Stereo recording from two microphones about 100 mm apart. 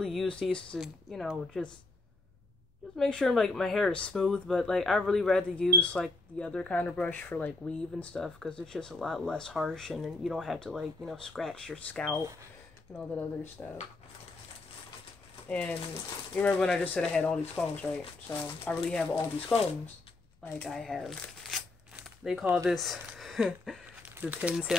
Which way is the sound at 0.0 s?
5° left (ahead or behind).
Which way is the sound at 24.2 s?
15° right (ahead or behind).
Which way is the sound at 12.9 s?
25° left (ahead or behind).